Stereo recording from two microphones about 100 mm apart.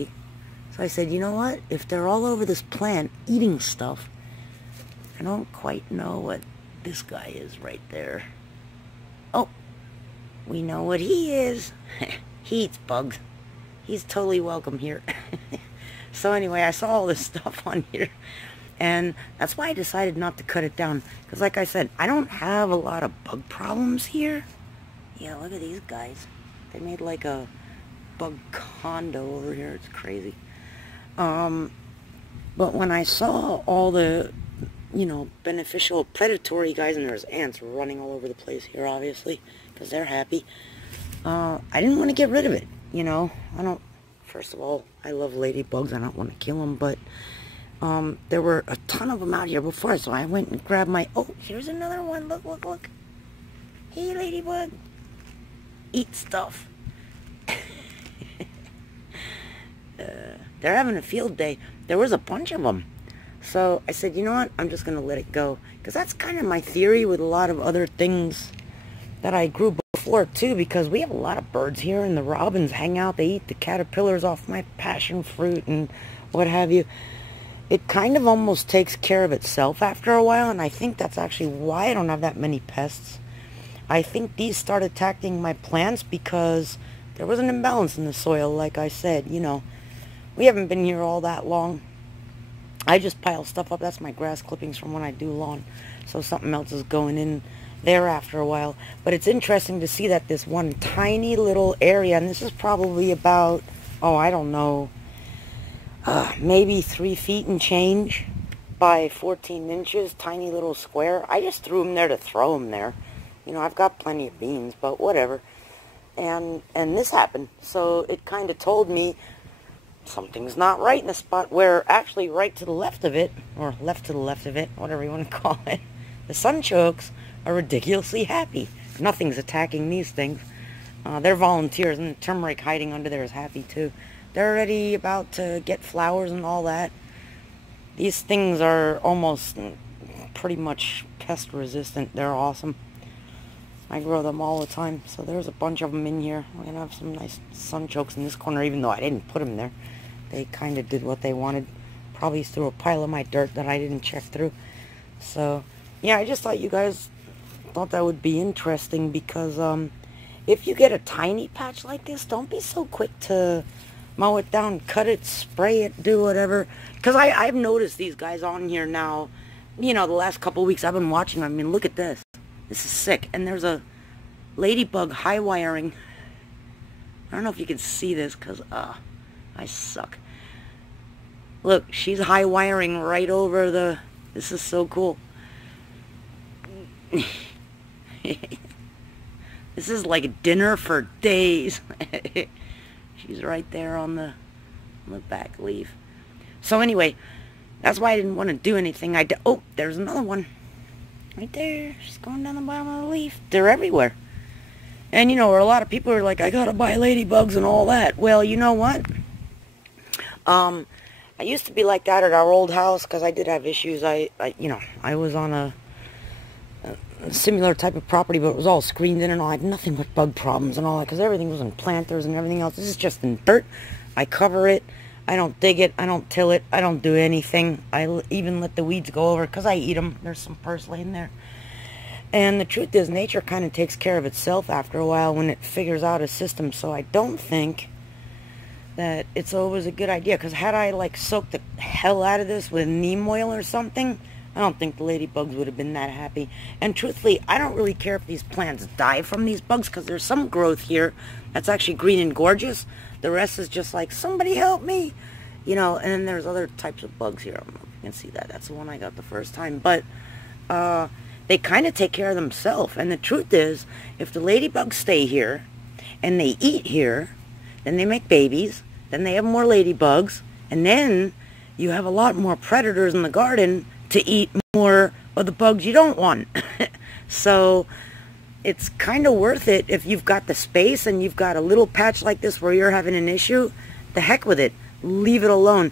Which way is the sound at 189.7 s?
5° right (ahead or behind).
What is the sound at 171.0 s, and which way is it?
Speech, 15° left (ahead or behind).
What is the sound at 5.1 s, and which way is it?
Speech, 20° left (ahead or behind).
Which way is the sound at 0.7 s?
30° left (ahead or behind).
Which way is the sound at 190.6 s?
Centre (ahead or behind).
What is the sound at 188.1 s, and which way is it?
Speech, centre (ahead or behind).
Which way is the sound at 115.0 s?
40° left (ahead or behind).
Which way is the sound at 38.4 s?
45° left (ahead or behind).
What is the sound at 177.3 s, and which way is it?
Speech, centre (ahead or behind).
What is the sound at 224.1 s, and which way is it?
Speech, 30° left (ahead or behind).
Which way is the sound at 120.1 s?
10° left (ahead or behind).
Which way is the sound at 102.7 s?
35° left (ahead or behind).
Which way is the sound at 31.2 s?
25° left (ahead or behind).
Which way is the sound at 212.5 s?
35° left (ahead or behind).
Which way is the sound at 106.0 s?
25° left (ahead or behind).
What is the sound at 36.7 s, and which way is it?
Speech, 45° left (ahead or behind).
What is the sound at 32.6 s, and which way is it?
Speech, 45° left (ahead or behind).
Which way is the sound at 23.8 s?
5° left (ahead or behind).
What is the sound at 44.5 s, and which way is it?
Speech, 40° left (ahead or behind).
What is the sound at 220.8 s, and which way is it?
Speech, 35° left (ahead or behind).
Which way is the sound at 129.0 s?
15° left (ahead or behind).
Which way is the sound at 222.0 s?
30° left (ahead or behind).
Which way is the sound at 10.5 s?
5° left (ahead or behind).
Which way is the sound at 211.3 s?
15° left (ahead or behind).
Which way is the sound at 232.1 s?
20° left (ahead or behind).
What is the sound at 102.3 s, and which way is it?
Speech, 15° left (ahead or behind).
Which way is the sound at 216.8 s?
45° left (ahead or behind).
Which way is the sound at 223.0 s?
20° left (ahead or behind).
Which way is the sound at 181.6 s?
Centre (ahead or behind).